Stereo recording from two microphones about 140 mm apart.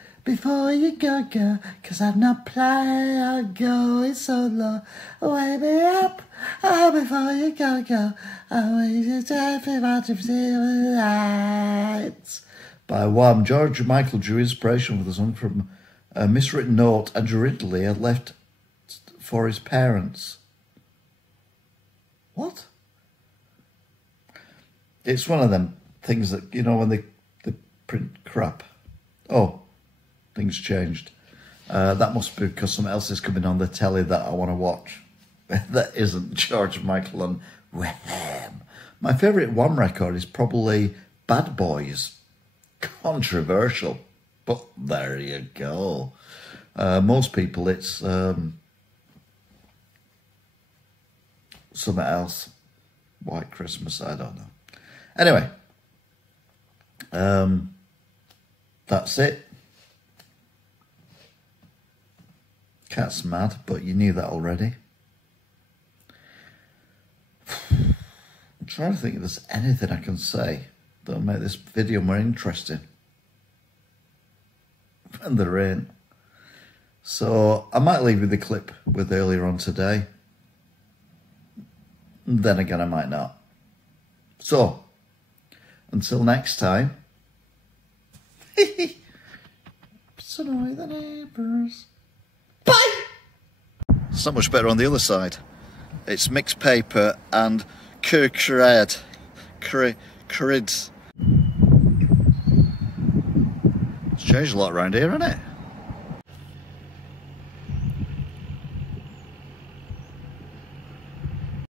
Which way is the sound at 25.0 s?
10° right (ahead or behind).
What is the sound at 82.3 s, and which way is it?
Speech, 10° right (ahead or behind).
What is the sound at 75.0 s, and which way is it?
Speech, 10° right (ahead or behind).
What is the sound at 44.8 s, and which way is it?
Speech, 10° right (ahead or behind).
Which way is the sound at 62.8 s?
10° right (ahead or behind).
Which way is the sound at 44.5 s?
10° right (ahead or behind).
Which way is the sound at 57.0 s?
5° right (ahead or behind).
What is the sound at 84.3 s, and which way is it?
Speech, 10° right (ahead or behind).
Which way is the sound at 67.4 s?
10° right (ahead or behind).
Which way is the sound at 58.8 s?
10° right (ahead or behind).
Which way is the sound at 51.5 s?
10° right (ahead or behind).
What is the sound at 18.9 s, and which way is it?
Speech, 5° right (ahead or behind).